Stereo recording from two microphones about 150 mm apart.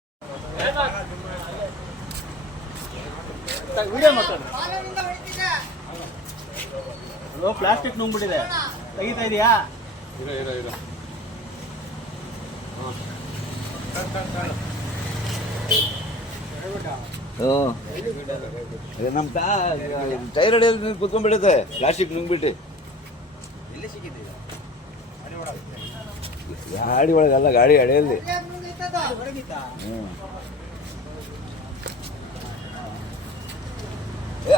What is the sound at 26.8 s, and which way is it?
Speech, 65° left (ahead or behind).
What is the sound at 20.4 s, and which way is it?
A man's voice, 35° left (ahead or behind).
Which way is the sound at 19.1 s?
55° left (ahead or behind).